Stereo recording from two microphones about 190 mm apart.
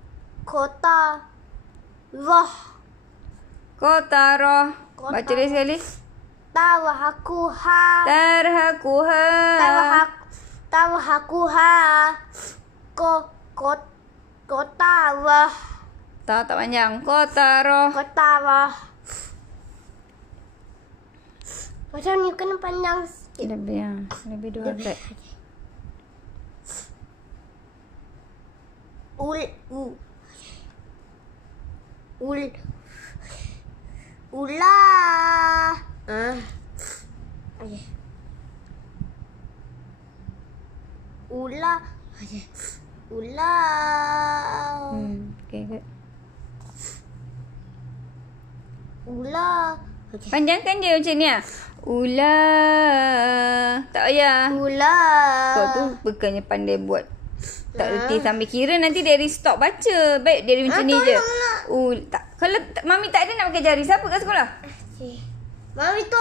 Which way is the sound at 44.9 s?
5° right (ahead or behind).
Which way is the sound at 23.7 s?
45° right (ahead or behind).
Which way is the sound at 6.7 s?
20° right (ahead or behind).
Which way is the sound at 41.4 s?
60° right (ahead or behind).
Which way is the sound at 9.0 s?
55° right (ahead or behind).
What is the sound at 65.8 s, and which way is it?
Speech, 55° right (ahead or behind).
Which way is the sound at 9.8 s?
45° right (ahead or behind).